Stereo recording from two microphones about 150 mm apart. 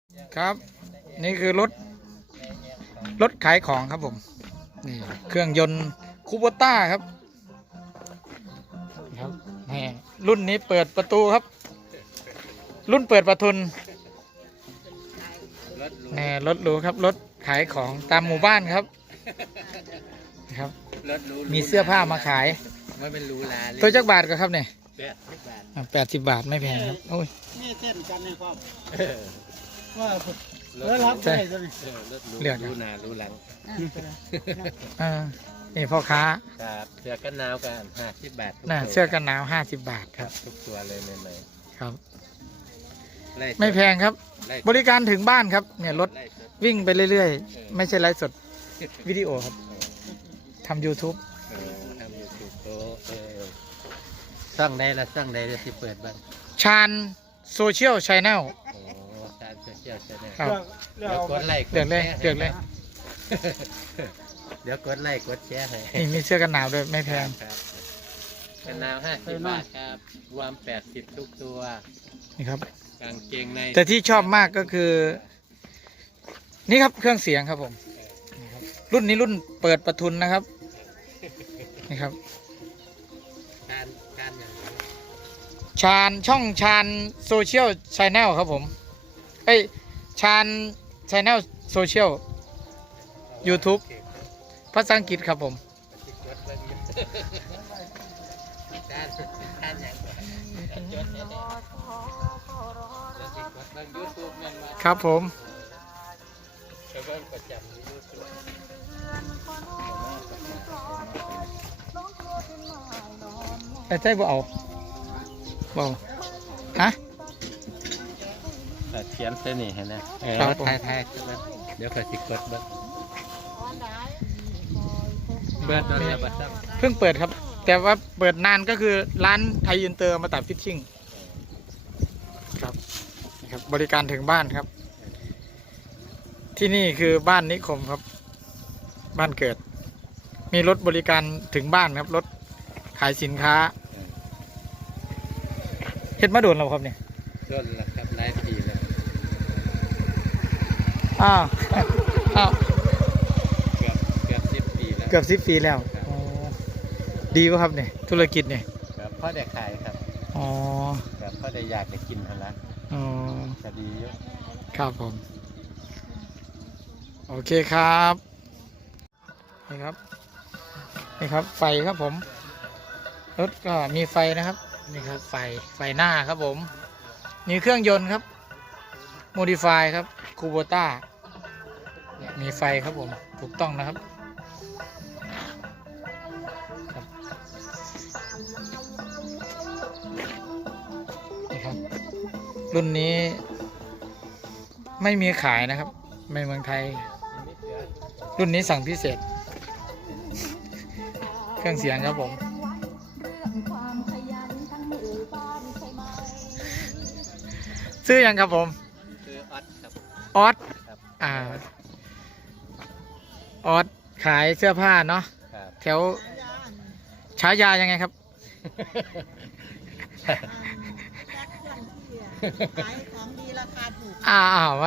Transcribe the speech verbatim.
ครับนี่คือรถรถขายของครับผมนี่เครื่องยนต์คูโบต้าครับครับนี่รุ่นนี้เปิดประตูครับรุ่นเปิดประทุนนี่รถหรูครับรถขายของตามหมู่บ้านครับครับมีเสื้อผ้ามาขายไม่เป็นรูลาตัวจักรบาทก็ครับเนี่ยแปดสิบบาทไม่แพงครับโอ้ยมีเส้นกันในความว่าเออรับได้ตัวนี้เลือกรูนารูหลังอ่านี่พ่อค้าครับเสื้อกันหนาวกันห้าสิบบาทน่ะเสื้อกันหนาวห้าสิบบาทครับทุกตัวเลยเลยครับไม่แพงครับบริการถึงบ้านครับเนี่ยรถวิ่งไปเรื่อยๆไม่ใช่ไลฟ์สดวิดีโอครับทำ ยูทูบ ทำ ยูทูบ โอ้สร้างได้ละสร้างได้จะสิเปิดบ้างชาญโซเชียลชาแนลโอ้ชาญโซเชียลชาแนลครับเดี๋ยวกดไลค์เดี๋ยวเลยเดี๋ยวเลยเดี๋ยวกดไลค์กดแชร์ให้นี่มีเสื้อกันหนาวด้วยไม่แพงกันหนาวห้าสิบบาทครับรวมแปดสิบทุกตัวนี่ครับกางเกงในแต่ที่ชอบมากก็คือนี่ครับเครื่องเสียงครับผมรุ่นนี้รุ่นเปิดประทุนนะครับนี่ครับการการอย่างชาญช่องชาญโซเชียลชาแนลครับผมเอ้ยชาญชาแนลโซเชียล ยูทูบ ภาษาอังกฤษครับผมครับผมแต่ใจบ่เอาบ่ฮะเขียนเส้นนี่เห็นไหมเออไทยไทยเดี๋ยวก็สิกดเบิร์ดเบิร์ดเพิ่งเปิดครับแต่ว่าเปิดนานก็คือร้านไทยอินเตอร์มาตัดฟิชชิ่งครับครับบริการถึงบ้านครับที่นี่คือบ้านนิคมครับบ้านเกิดมีรถบริการถึงบ้านครับรถขายสินค้าเฮ็ดมาโดนเราครับเนี่ยโดนแล้วครับหลายปีแล้วอ้าวอ้าวเกือบเกือบสิบปีแล้วเกือบสิบปีแล้วดีป่ะครับเนี่ยธุรกิจเนี่ยครับพ่อได้ขายครับอ๋อครับพ่อได้อยากได้กินทันละอ๋อก็ดีเยอะครับผมโอเคครับนี่ครับนี่ครับไฟครับผมรถก็มีไฟนะครับนี่ครับไฟไฟหน้าครับผมมีเครื่องยนต์ครับโมดิฟายครับคูโบต้ามีไฟครับผมถูกต้องนะครับนี่ครับรุ่นนี้ไม่มีขายนะครับในเมืองไทยรุ่นนี้สั่งพิเศษเครื่องเสียงครับผมซื้อยังครับผมซื้อออสครับออสอ่าออสขายเสื้อผ้าเนาะแถวฉายายังไงครับขายของดีราคาถูกอ้าว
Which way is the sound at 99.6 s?
70° left (ahead or behind).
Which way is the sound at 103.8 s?
30° left (ahead or behind).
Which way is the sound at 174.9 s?
Centre (ahead or behind).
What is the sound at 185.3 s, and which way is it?
Music, 5° left (ahead or behind).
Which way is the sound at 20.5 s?
Centre (ahead or behind).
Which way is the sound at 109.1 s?
15° left (ahead or behind).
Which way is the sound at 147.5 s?
75° left (ahead or behind).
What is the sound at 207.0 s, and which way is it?
Bird, 20° right (ahead or behind).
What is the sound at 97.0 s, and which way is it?
Speech, 90° left.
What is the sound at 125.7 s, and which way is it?
Speech, 30° right (ahead or behind).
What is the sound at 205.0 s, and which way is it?
Music, 30° left (ahead or behind).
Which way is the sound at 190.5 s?
25° left (ahead or behind).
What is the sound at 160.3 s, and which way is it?
Speech, 5° left (ahead or behind).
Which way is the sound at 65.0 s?
85° right.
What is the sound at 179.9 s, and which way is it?
Speech, centre (ahead or behind).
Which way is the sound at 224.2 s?
5° left (ahead or behind).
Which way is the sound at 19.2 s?
90° left.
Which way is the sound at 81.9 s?
5° left (ahead or behind).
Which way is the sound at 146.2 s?
10° left (ahead or behind).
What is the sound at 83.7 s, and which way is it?
Music, 90° left.